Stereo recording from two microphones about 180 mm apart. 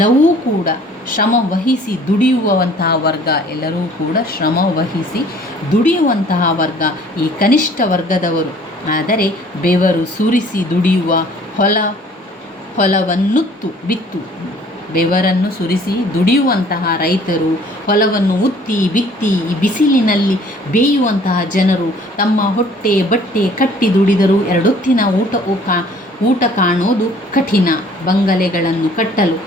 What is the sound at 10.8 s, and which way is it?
Speech, 45° left (ahead or behind).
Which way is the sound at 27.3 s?
50° left (ahead or behind).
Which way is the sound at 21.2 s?
50° left (ahead or behind).